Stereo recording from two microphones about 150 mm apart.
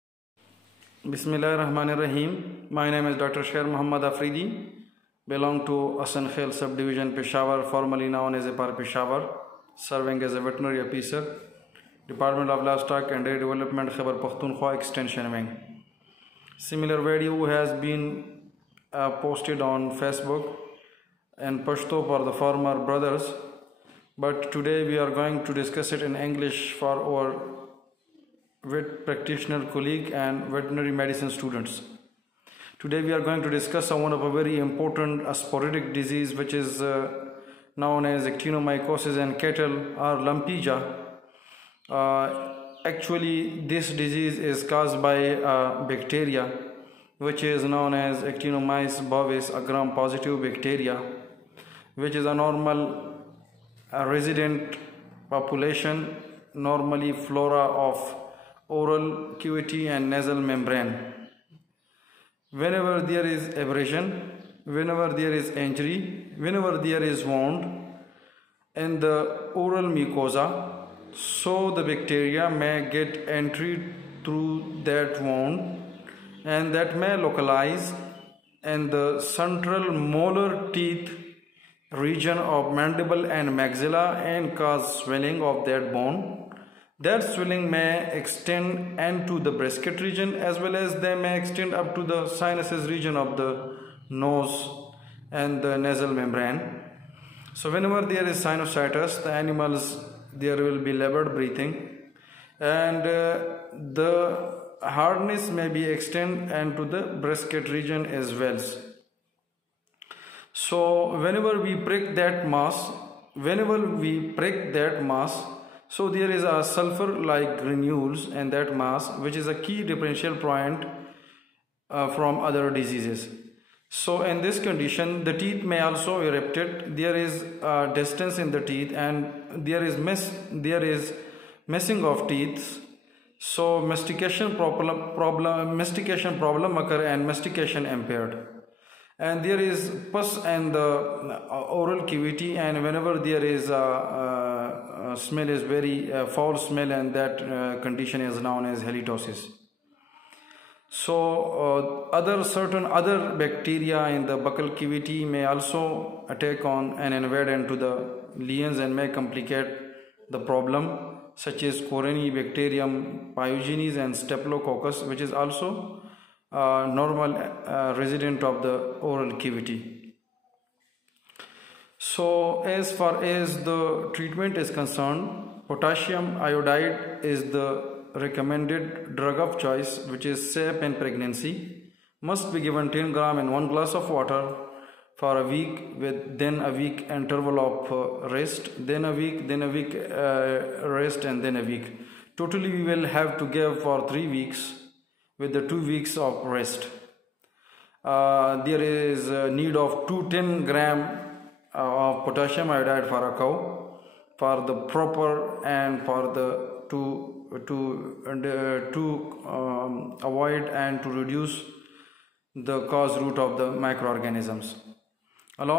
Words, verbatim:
Bismillahirrahmanirrahim. My name is Doctor Sher Muhammad Afridi, belong to Hasan Khail Subdivision, Peshawar, formerly known as A P A R Peshawar, serving as a veterinary officer, Department of Livestock and Dairy Development, Khyber Pakhtunkhwa Extension Wing. Similar video has been uh, posted on Facebook and Pashto for the former brothers, but today we are going to discuss it in English for our vet practitioner colleague and veterinary medicine students. Today we are going to discuss on one of a very important uh, sporadic disease which is uh, known as actinomycosis in cattle or lumpygia. Uh, actually this disease is caused by a bacteria which is known as Actinomyces bovis, a gram positive bacteria, which is a normal uh, resident population, normally flora of oral cavity and nasal membrane. Whenever there is abrasion, whenever there is injury, whenever there is wound in the oral mucosa, so the bacteria may get entry through that wound, and that may localize in the central molar teeth region of mandible and maxilla and cause swelling of that bone. That swelling may extend into the brisket region, as well as they may extend up to the sinuses region of the nose and the nasal membrane. So whenever there is sinusitis, the animals, there will be labored breathing, and uh, the hardness may be extend into the brisket region as well. So whenever we prick that mass, whenever we prick that mass, so there is a sulfur-like granules in that mass, which is a key differential point uh, from other diseases. So in this condition, the teeth may also erupt. There is a distance in the teeth, and there is mess, there is missing of teeth. So mastication problem, problem, mastication problem occur and mastication impaired. And there is pus in the oral cavity, and whenever there is a, a, a smell is very uh, foul smell, and that uh, condition is known as halitosis. So uh, other certain other bacteria in the buccal cavity may also attack on and invade into the lesions and may complicate the problem, such as Corynebacterium pyogenes and Staphylococcus, which is also Uh, normal uh, resident of the oral cavity. So as far as the treatment is concerned, potassium iodide is the recommended drug of choice, which is safe in pregnancy. Must be given ten gram in one glass of water for a week, with then a week interval of uh, rest, then a week, then a week uh, rest, and then a week. Totally we will have to give for three weeks with the two weeks of rest. Uh, there is a need of two hundred ten gram uh, of potassium iodide for a cow for the proper and for the to to and, uh, to um, avoid and to reduce the cause root of the microorganisms.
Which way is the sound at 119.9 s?
15° right (ahead or behind).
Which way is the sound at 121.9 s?
15° right (ahead or behind).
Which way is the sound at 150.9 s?
15° right (ahead or behind).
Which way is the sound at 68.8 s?
15° right (ahead or behind).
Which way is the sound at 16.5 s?
15° right (ahead or behind).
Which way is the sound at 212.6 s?
15° right (ahead or behind).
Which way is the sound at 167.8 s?
15° right (ahead or behind).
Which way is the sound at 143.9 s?
10° right (ahead or behind).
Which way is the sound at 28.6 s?
15° right (ahead or behind).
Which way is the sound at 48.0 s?
15° right (ahead or behind).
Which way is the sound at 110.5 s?
10° right (ahead or behind).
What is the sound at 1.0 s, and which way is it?
A man's voice, 15° right (ahead or behind).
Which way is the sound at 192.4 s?
15° right (ahead or behind).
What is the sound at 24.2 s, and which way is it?
A man's voice, 15° right (ahead or behind).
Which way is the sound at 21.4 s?
15° right (ahead or behind).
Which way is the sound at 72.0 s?
15° right (ahead or behind).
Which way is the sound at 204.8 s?
15° right (ahead or behind).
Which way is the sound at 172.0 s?
15° right (ahead or behind).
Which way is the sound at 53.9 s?
15° right (ahead or behind).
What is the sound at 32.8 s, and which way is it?
A man's voice, 15° right (ahead or behind).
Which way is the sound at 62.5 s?
15° right (ahead or behind).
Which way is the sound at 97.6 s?
15° right (ahead or behind).